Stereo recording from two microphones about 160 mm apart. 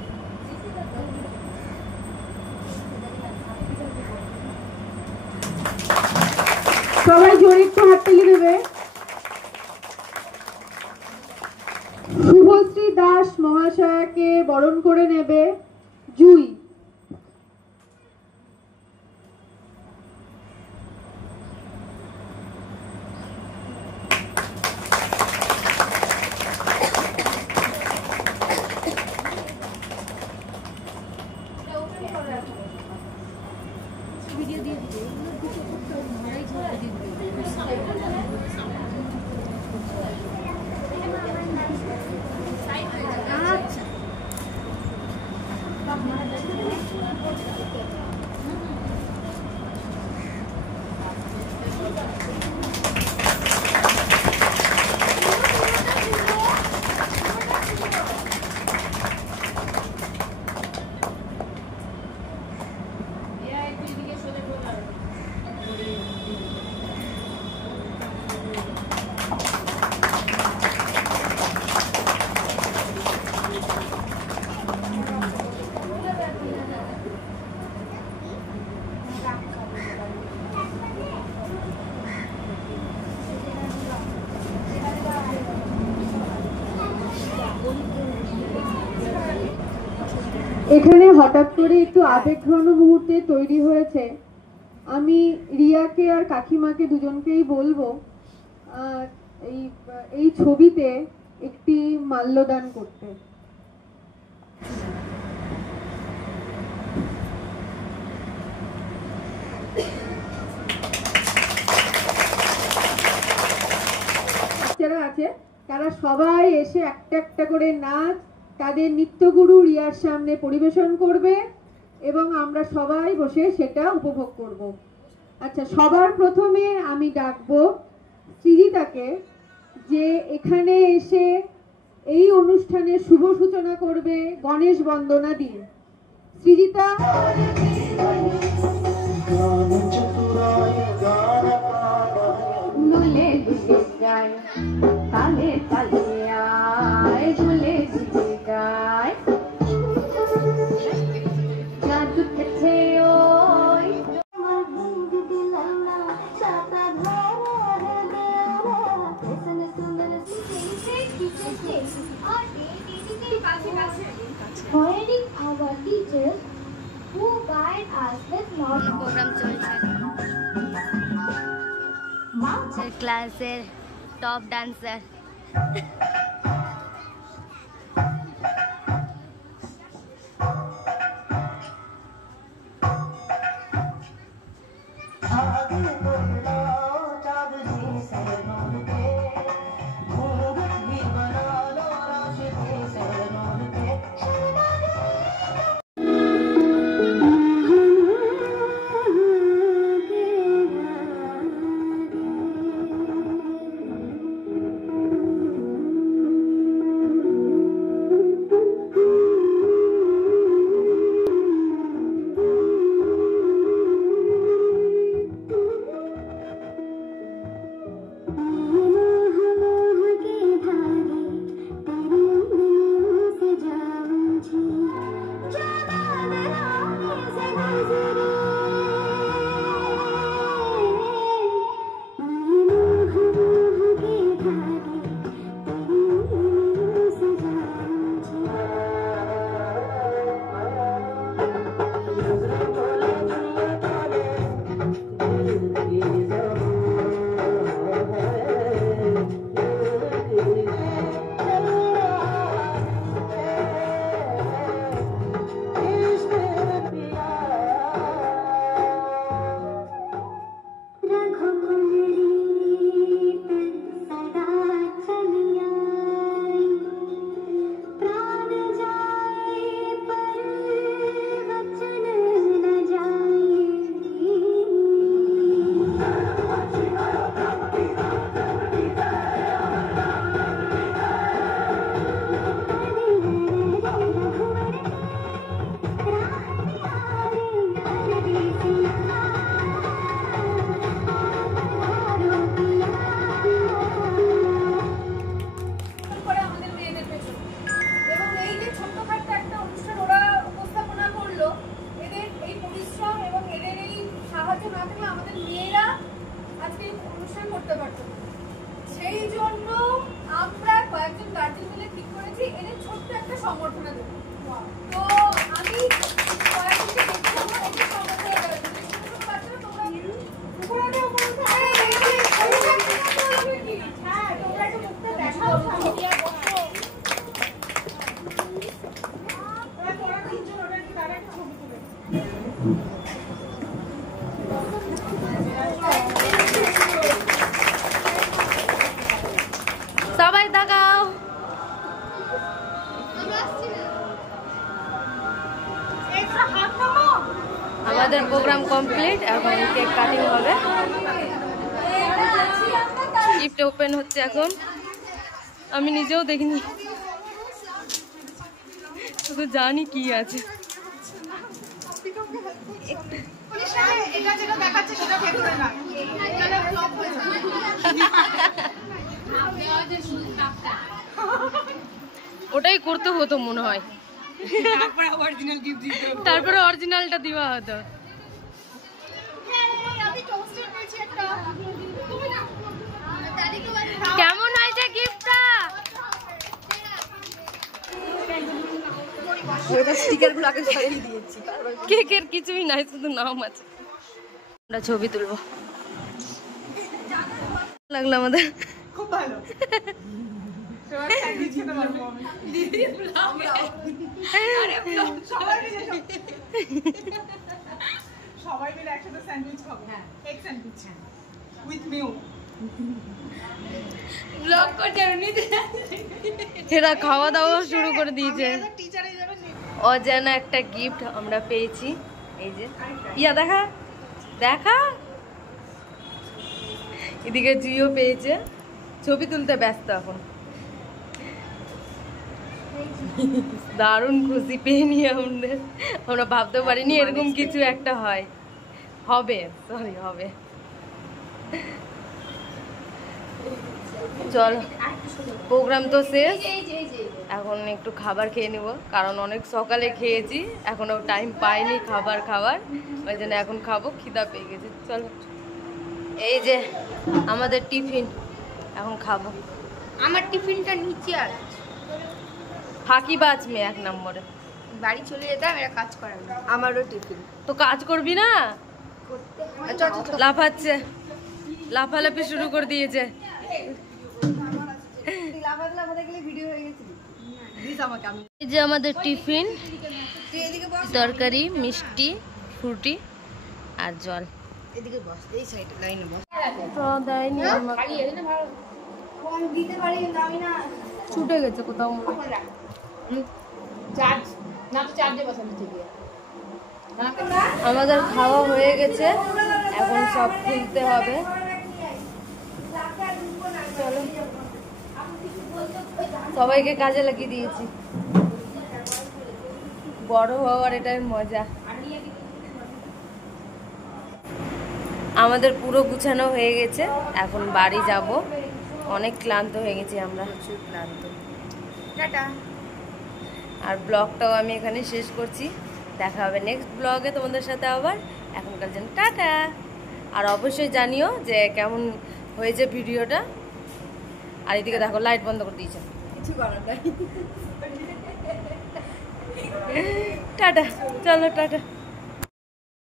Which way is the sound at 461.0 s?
5° right (ahead or behind).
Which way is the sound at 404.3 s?
10° right (ahead or behind).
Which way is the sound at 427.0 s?
Centre (ahead or behind).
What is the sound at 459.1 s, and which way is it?
A woman's voice, 5° left (ahead or behind).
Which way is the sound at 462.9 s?
10° left (ahead or behind).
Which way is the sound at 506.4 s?
Centre (ahead or behind).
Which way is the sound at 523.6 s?
Centre (ahead or behind).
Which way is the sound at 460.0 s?
75° right (ahead or behind).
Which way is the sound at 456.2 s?
Centre (ahead or behind).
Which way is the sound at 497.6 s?
5° right (ahead or behind).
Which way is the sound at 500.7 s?
Centre (ahead or behind).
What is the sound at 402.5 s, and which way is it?
A woman's voice, 90° right.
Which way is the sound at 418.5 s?
90° right.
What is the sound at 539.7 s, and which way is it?
A woman's voice, centre (ahead or behind).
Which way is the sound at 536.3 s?
40° left (ahead or behind).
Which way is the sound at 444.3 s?
Centre (ahead or behind).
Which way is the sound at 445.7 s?
5° right (ahead or behind).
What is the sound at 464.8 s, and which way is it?
A woman's voice, 10° right (ahead or behind).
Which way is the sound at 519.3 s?
Centre (ahead or behind).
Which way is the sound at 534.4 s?
5° right (ahead or behind).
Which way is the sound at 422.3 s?
15° left (ahead or behind).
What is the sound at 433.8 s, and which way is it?
Speech, 5° left (ahead or behind).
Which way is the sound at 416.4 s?
5° right (ahead or behind).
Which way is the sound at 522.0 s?
25° right (ahead or behind).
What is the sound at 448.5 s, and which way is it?
A woman's voice, centre (ahead or behind).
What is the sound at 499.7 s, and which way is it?
Chatter, centre (ahead or behind).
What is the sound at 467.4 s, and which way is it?
A woman's voice, centre (ahead or behind).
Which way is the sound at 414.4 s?
50° right (ahead or behind).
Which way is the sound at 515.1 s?
Centre (ahead or behind).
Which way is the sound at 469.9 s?
5° right (ahead or behind).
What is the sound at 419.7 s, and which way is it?
A woman's voice, 5° left (ahead or behind).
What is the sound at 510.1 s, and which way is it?
A woman's voice, centre (ahead or behind).